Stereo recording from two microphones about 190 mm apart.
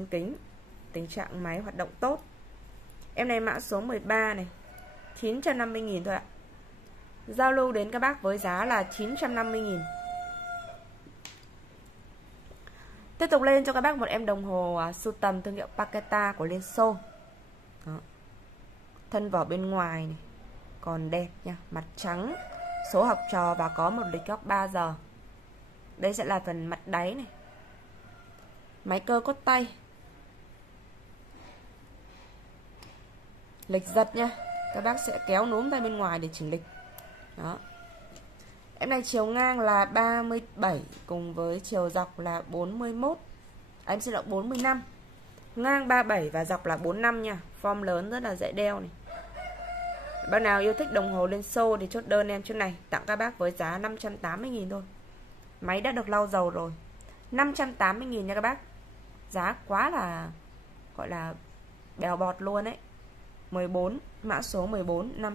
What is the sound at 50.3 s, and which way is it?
Speech, 5° right (ahead or behind).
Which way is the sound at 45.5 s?
10° right (ahead or behind).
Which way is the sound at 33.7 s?
25° right (ahead or behind).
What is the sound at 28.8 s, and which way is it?
A woman's voice, 25° right (ahead or behind).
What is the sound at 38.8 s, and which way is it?
A woman's voice, 25° right (ahead or behind).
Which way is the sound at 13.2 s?
15° right (ahead or behind).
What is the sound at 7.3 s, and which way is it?
A woman's voice, 5° right (ahead or behind).